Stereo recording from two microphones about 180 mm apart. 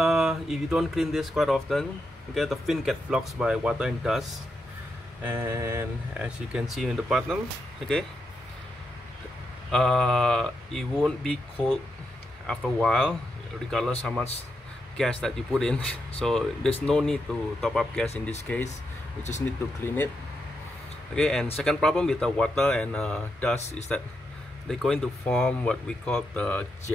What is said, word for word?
Uh, if you don't clean this quite often, okay, the fin get blocked by water and dust, and as you can see in the bottom, okay, uh, it won't be cold after a while, regardless how much gas that you put in. So there's no need to top up gas in this case. We just need to clean it. Okay, and second problem with the water and uh, dust is that they're going to form what we call the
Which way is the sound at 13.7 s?
5° left (ahead or behind).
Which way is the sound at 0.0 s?
Centre (ahead or behind).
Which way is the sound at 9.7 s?
5° left (ahead or behind).